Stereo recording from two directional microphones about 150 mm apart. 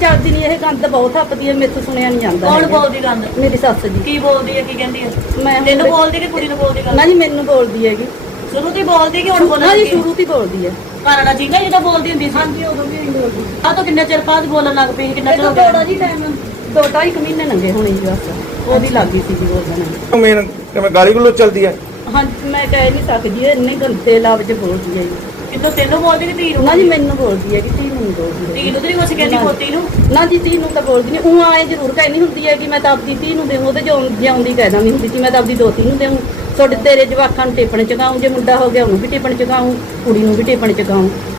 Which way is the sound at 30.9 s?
30° left (ahead or behind).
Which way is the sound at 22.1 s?
35° left (ahead or behind).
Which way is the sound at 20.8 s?
20° right (ahead or behind).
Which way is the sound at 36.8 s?
30° left (ahead or behind).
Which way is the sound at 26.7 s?
25° left (ahead or behind).